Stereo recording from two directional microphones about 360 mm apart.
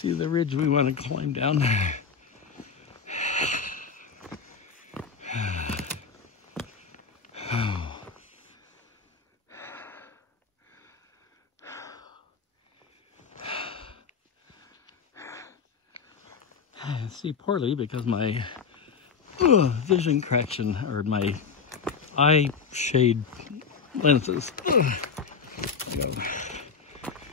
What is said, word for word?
See the ridge we want to climb down. I see poorly because my uh, vision correction, or my eye shade lenses. Uh,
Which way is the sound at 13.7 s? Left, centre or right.
Centre.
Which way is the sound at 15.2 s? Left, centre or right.
Centre.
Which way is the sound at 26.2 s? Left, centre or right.
Left.